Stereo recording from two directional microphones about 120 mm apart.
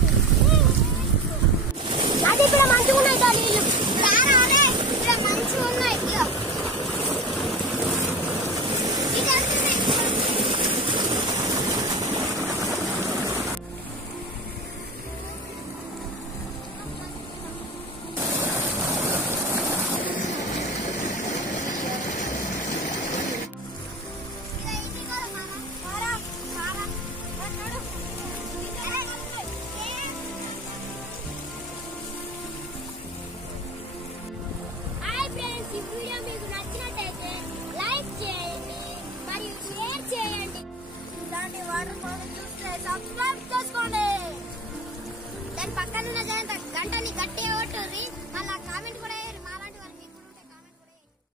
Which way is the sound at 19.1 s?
20° right (ahead or behind).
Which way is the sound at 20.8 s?
90° left.